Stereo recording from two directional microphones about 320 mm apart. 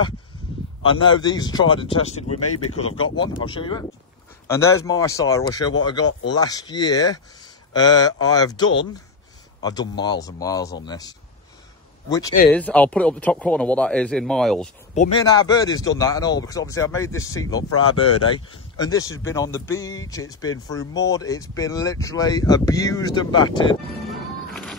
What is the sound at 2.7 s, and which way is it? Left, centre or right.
Speech, centre.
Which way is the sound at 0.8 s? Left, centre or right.
Centre.